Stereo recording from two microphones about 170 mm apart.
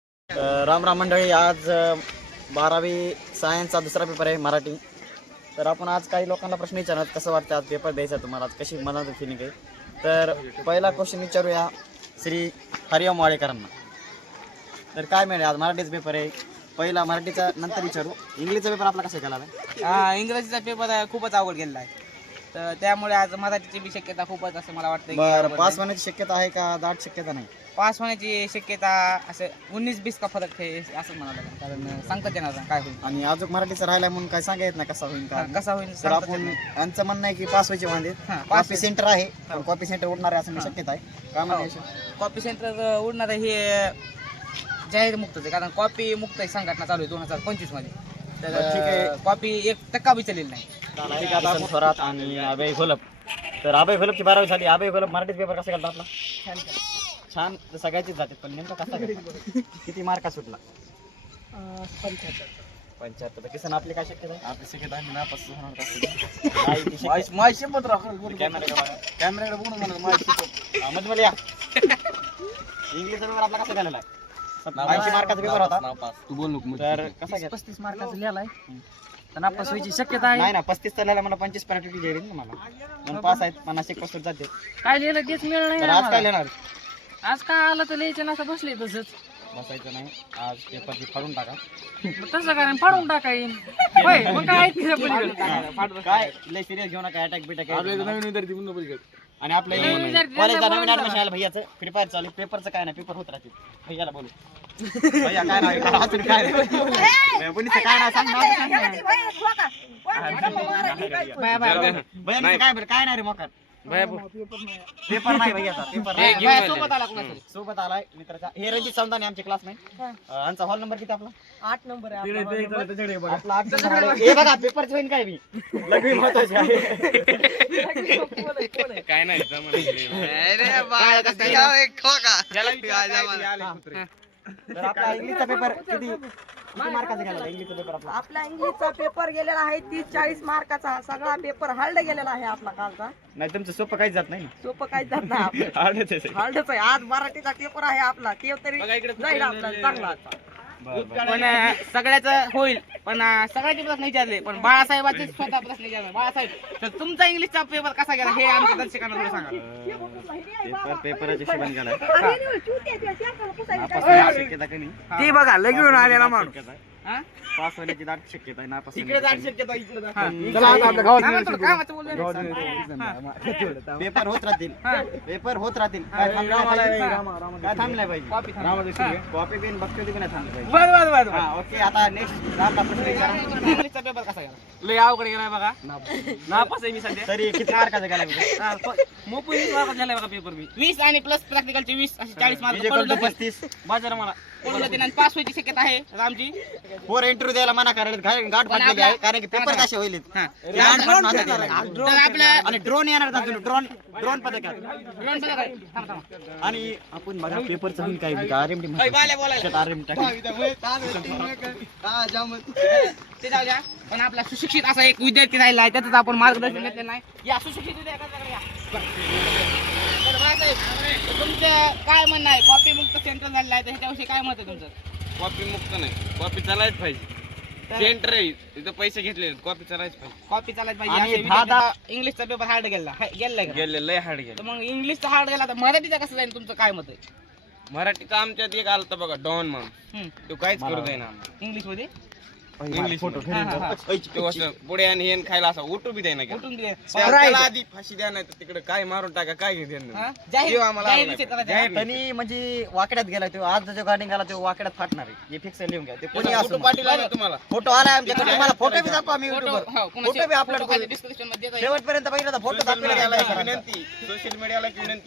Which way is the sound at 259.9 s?
55° right (ahead or behind).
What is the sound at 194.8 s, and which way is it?
Speech, 50° right (ahead or behind).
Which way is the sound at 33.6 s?
45° right (ahead or behind).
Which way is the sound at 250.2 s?
35° right (ahead or behind).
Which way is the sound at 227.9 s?
30° right (ahead or behind).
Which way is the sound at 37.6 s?
45° right (ahead or behind).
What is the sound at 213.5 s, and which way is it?
Speech, 65° right (ahead or behind).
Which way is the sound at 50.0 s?
20° right (ahead or behind).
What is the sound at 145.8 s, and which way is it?
Speech, 55° right (ahead or behind).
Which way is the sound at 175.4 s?
30° right (ahead or behind).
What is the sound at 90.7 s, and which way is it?
Speech, 45° right (ahead or behind).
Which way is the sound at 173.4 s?
45° left (ahead or behind).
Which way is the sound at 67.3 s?
20° right (ahead or behind).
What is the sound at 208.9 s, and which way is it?
Speech, 45° left (ahead or behind).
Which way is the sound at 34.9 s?
20° right (ahead or behind).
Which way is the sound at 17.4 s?
15° right (ahead or behind).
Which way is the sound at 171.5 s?
15° right (ahead or behind).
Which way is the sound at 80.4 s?
50° right (ahead or behind).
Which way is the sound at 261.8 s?
10° right (ahead or behind).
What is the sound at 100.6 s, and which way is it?
Speech, 35° right (ahead or behind).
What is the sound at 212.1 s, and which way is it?
Speech, 20° left (ahead or behind).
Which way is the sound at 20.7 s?
30° right (ahead or behind).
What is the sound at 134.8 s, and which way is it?
A man's voice, 40° right (ahead or behind).